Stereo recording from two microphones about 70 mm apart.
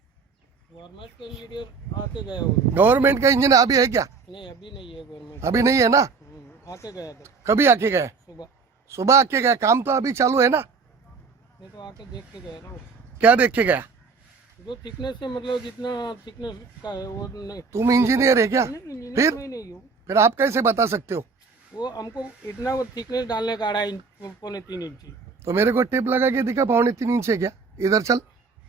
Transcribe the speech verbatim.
Government का engineer आके गया हो। गवर्नमेंट का इंजीनियर अभी है क्या? नहीं अभी नहीं है गवर्नमेंट, अभी नहीं है ना, आके गया था। कभी आके गया? सुबह सुबह आके गया। काम तो अभी चालू है ना? नहीं तो आके देख के गया ना। क्या देख के गया? जो थिकनेस है, मतलब जितना थिकनेस का है वो नहीं। तुम इंजीनियर है क्या? नहीं, फिर मैं नहीं हूँ। फिर आप कैसे बता सकते हो? वो हमको इतना वो थिकनेस डालने का अढ़ाई पौने तीन इंच। तो मेरे को टेप लगा के दिखा, पौने तीन इंच है क्या? इधर चल,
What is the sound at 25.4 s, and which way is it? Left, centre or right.
Speech, right.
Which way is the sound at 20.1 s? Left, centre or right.
Right.